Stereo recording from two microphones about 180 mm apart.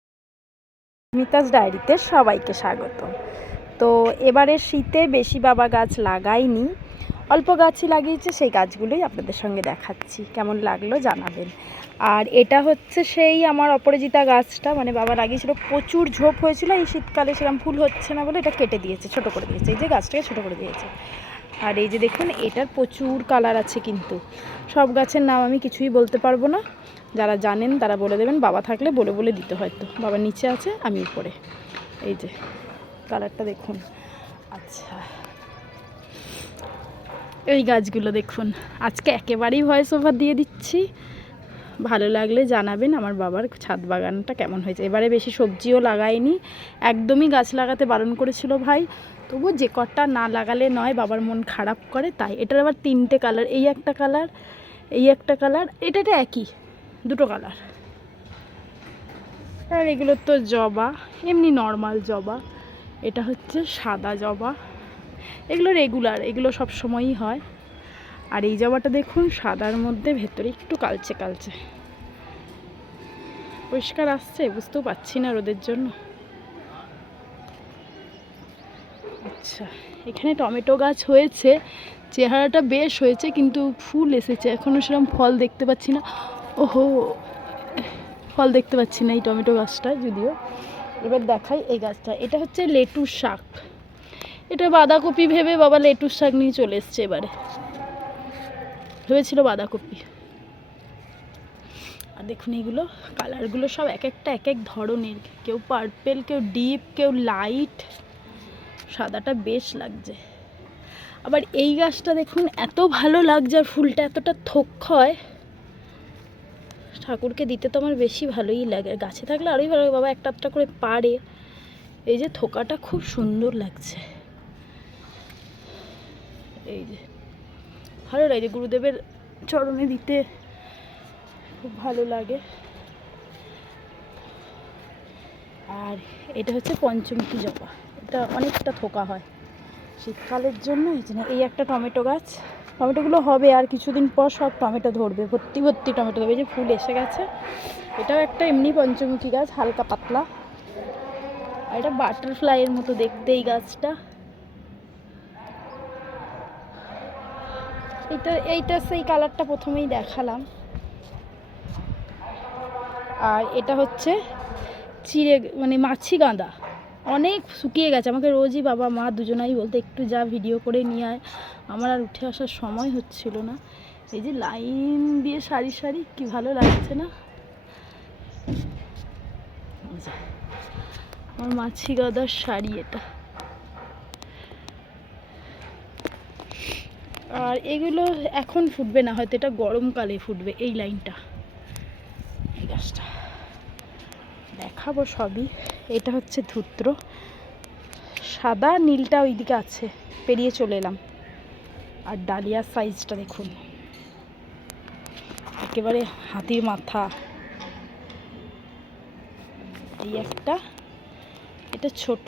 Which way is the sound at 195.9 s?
Centre (ahead or behind).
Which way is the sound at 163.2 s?
5° right (ahead or behind).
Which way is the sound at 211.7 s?
Centre (ahead or behind).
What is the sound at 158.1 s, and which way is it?
A woman's voice, 10° right (ahead or behind).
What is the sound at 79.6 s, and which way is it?
Speech, centre (ahead or behind).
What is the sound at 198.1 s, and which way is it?
Speech, centre (ahead or behind).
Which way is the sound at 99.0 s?
5° right (ahead or behind).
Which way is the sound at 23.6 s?
5° right (ahead or behind).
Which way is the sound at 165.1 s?
5° right (ahead or behind).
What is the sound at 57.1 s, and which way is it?
Speech, 10° right (ahead or behind).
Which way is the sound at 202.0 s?
10° right (ahead or behind).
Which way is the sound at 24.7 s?
10° left (ahead or behind).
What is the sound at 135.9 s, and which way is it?
Speech, centre (ahead or behind).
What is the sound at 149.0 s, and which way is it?
Speech, 20° right (ahead or behind).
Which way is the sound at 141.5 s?
5° right (ahead or behind).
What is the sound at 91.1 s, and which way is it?
A woman's voice, 15° right (ahead or behind).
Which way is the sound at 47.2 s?
5° left (ahead or behind).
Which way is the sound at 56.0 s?
15° right (ahead or behind).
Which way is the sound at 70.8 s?
Centre (ahead or behind).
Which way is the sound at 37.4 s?
Centre (ahead or behind).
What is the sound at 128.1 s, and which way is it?
A woman's voice, centre (ahead or behind).